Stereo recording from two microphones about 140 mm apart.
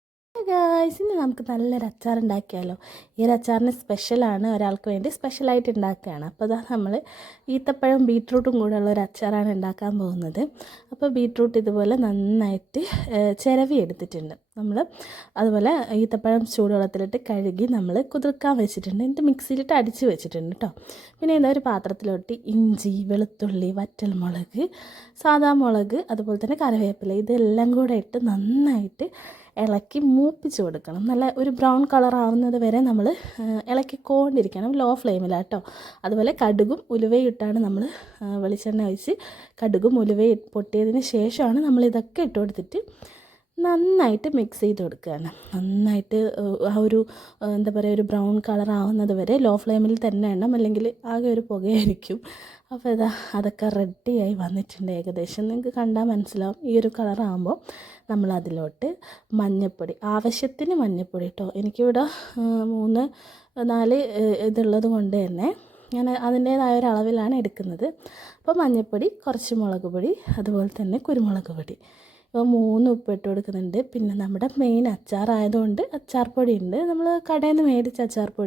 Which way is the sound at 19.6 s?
Centre (ahead or behind).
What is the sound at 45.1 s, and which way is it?
Speech, 15° left (ahead or behind).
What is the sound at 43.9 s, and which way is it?
A woman's voice, 5° right (ahead or behind).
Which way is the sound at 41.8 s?
Centre (ahead or behind).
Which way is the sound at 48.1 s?
10° left (ahead or behind).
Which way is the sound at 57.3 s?
10° left (ahead or behind).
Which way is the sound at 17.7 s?
5° left (ahead or behind).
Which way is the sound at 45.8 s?
Centre (ahead or behind).